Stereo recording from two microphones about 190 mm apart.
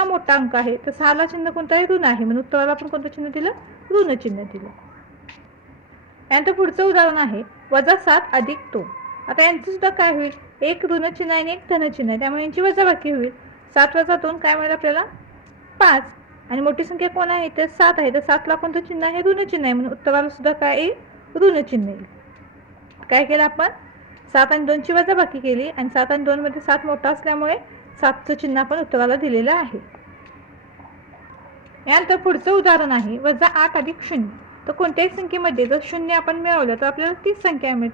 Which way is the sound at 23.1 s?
30° right (ahead or behind).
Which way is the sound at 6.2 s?
25° right (ahead or behind).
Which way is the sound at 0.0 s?
30° right (ahead or behind).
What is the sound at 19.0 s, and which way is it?
A woman's voice, 30° right (ahead or behind).